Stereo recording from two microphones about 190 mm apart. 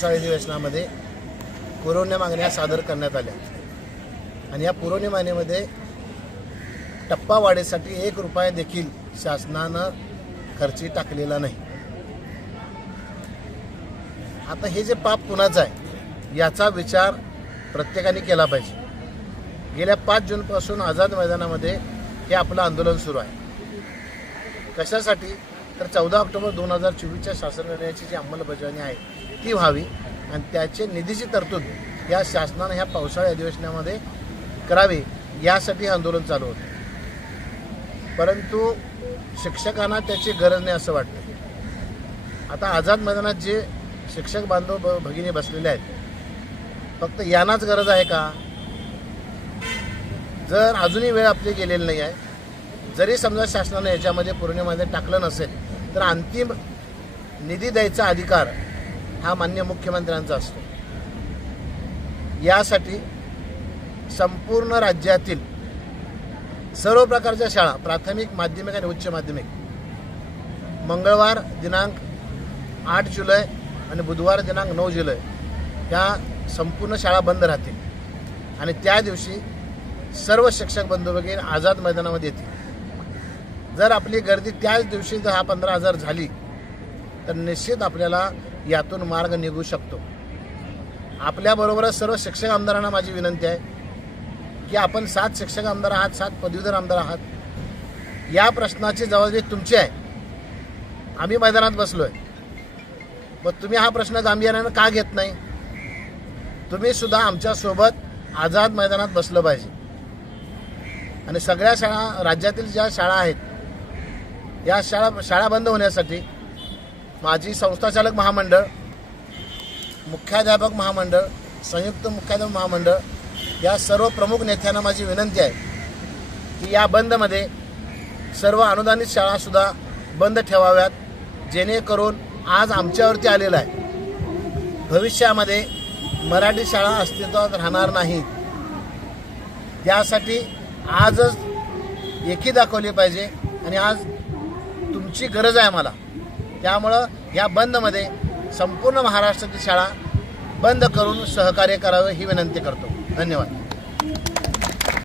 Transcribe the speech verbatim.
अधिवेशनामध्ये पुरवणी मागण्या सादर करण्यात आल्या आणि या पुरवणी मागणीमध्ये टप्पा वाढीसाठी एक रुपया देखील शासनानं खर्ची टाकलेला नाही। आता हे जे पाप कुणाचं आहे याचा विचार प्रत्येकाने केला पाहिजे। गेल्या पाच जून पासून आझाद मैदानामध्ये हे आपलं आंदोलन सुरू आहे। कशासाठी तर चौदा ऑक्टोबर दोन हजार चोवीसच्या शासन निर्णयाची जी अंमलबजावणी आहे ती व्हावी आणि त्याचे निधीची तरतूद या शासनाने ह्या पावसाळी अधिवेशनामध्ये करावी यासाठी आंदोलन चालू होतं। परंतु शिक्षकांना त्याची गरज नाही असं वाटतं। आता आझाद मैदानात जे शिक्षक बांधव भगिनी बसलेले आहेत फक्त यांनाच गरज आहे का? जर अजूनही वेळ आपली गेलेली नाही आहे, जरी समजा शासनाने याच्यामध्ये पुरवणीमध्ये टाकलं नसेल तर अंतिम निधी द्यायचा अधिकार हा माननीय मुख्यमंत्र्यांचा असतो। यासाठी संपूर्ण राज्यातील सर्व प्रकारच्या शाळा प्राथमिक माध्यमिक आणि उच्च माध्यमिक मंगळवार दिनांक आठ जुलै आणि बुधवार दिनांक नऊ जुलै या संपूर्ण शाळा बंद राहतील आणि त्या दिवशी सर्व शिक्षक बंधू भगिनी आझाद मैदानामध्ये येतील। जर आपली गर्दी त्याच दिवशी दहा पंधरा हजार झाली तर निश्चित आपल्याला यातून मार्ग निघू शकतो। आपल्याबरोबरच सर्व शिक्षक आमदारांना माझी विनंती आहे की आपण सात शिक्षक आमदार आहात, सात पदवीधर आमदार आहात, या प्रश्नाची जबाबदारी तुमची आहे। आम्ही मैदानात बसलोय, मग तुम्ही हा प्रश्न गांभीर्याने का घेत नाही? तुम्ही सुद्धा आमच्यासोबत आझाद मैदानात बसलं पाहिजे आणि सगळ्या शाळा राज्यातील ज्या शाळा आहेत या शाळा शाळा बंद होण्यासाठी माझी संस्थाचालक महामंडळ, मुख्याध्यापक महामंडळ, संयुक्त मुख्याध्यापक महामंडळ या सर्व प्रमुख नेत्यांना माझी विनंती आहे की या बंदमध्ये सर्व अनुदानित शाळासुद्धा बंद ठेवाव्यात, जेणेकरून आज आमच्यावरती आलेलं आहे भविष्यामध्ये मराठी शाळा अस्तित्वात राहणार नाहीत। त्यासाठी आजच एकी दाखवली पाहिजे आणि आज तुमची गरज आहे मला। त्यामुळं या बंदमध्ये संपूर्ण महाराष्ट्रातील शाळा बंद करून सहकार्य करावे ही विनंती करतो। धन्यवाद।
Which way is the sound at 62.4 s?
Centre (ahead or behind).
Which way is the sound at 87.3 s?
Centre (ahead or behind).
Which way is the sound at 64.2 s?
Centre (ahead or behind).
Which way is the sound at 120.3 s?
5° left (ahead or behind).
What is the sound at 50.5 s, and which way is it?
Speech, centre (ahead or behind).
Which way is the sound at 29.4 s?
Centre (ahead or behind).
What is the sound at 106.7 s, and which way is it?
Speech, centre (ahead or behind).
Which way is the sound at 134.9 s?
Centre (ahead or behind).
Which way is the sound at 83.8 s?
5° left (ahead or behind).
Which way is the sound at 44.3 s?
5° left (ahead or behind).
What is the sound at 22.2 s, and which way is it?
Speech, 5° left (ahead or behind).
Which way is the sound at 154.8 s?
60° right (ahead or behind).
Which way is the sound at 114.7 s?
5° left (ahead or behind).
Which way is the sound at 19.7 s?
5° left (ahead or behind).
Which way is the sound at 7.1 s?
5° left (ahead or behind).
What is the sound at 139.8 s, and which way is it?
Speech, centre (ahead or behind).